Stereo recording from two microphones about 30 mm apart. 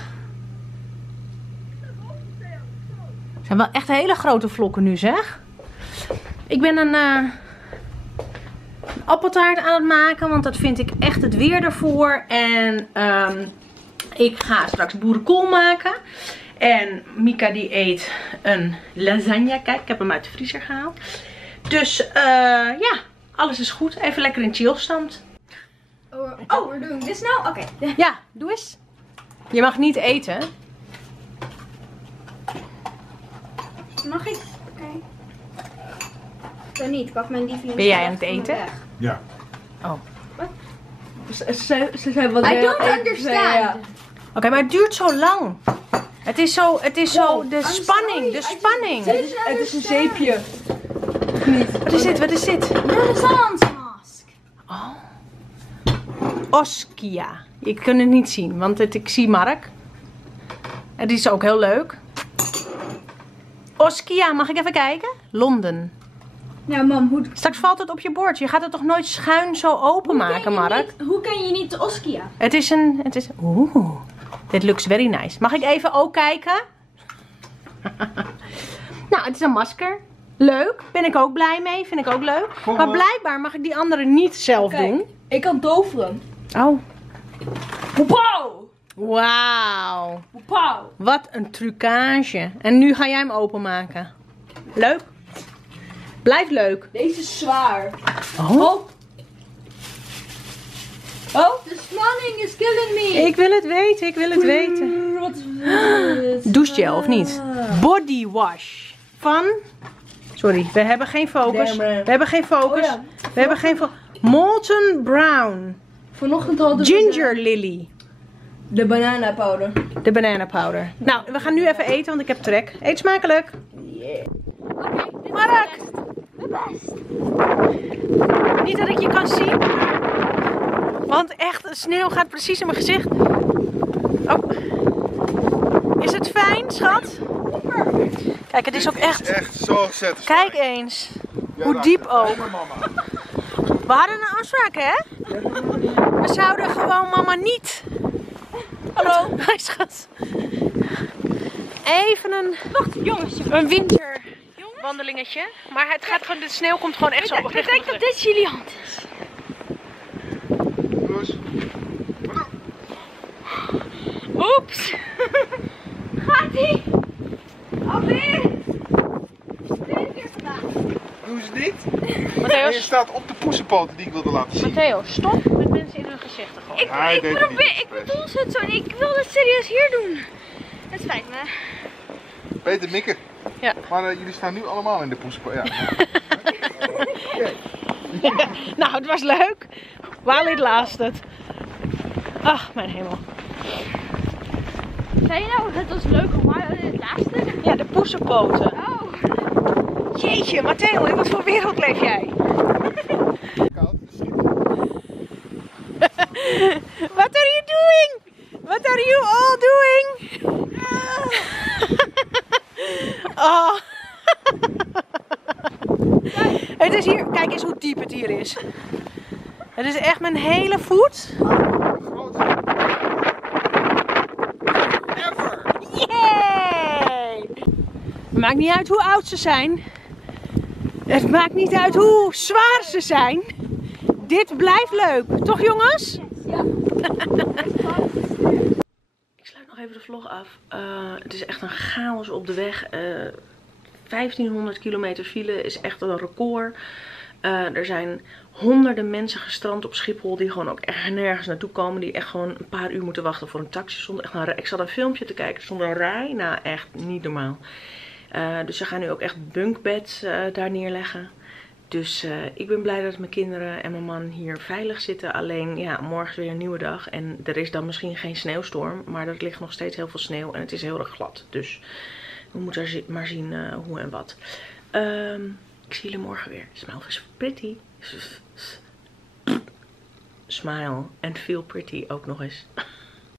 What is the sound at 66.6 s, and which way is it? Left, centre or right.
Speech, left.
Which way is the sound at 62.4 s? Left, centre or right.
Left.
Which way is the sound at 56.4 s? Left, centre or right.
Centre.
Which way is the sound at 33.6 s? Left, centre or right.
Centre.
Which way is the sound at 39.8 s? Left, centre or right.
Centre.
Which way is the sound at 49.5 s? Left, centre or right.
Left.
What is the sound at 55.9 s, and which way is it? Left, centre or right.
Roaring cats, centre.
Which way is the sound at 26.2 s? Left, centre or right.
Centre.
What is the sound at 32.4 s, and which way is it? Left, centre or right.
Tick-tock, centre.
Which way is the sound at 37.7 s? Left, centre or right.
Centre.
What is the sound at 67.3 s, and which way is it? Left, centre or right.
Speech, right.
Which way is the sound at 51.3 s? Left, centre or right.
Centre.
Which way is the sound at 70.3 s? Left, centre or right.
Centre.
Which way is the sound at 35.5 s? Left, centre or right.
Centre.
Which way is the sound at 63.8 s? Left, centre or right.
Centre.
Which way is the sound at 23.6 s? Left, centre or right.
Centre.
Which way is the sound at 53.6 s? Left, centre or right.
Centre.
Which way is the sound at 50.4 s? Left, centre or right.
Centre.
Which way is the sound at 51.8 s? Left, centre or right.
Centre.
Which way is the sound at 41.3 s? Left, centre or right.
Left.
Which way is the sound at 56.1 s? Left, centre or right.
Centre.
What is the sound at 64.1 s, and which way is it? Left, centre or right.
Speech, centre.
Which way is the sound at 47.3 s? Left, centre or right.
Centre.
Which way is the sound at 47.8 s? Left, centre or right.
Centre.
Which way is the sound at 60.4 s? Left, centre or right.
Centre.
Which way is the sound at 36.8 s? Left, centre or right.
Centre.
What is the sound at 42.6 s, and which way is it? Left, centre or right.
Speech, centre.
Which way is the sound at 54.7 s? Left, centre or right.
Centre.